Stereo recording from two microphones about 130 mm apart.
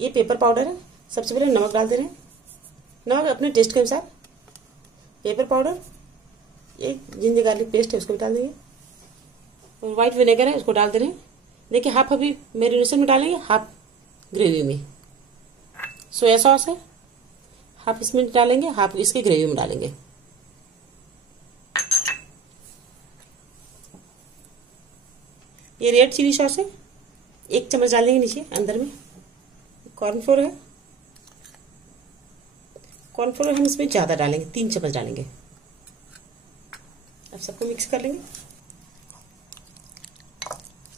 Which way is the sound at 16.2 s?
45° right (ahead or behind).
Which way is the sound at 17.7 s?
45° right (ahead or behind).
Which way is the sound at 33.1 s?
50° right (ahead or behind).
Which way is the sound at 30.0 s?
50° right (ahead or behind).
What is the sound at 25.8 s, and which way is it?
A woman's voice, 55° right (ahead or behind).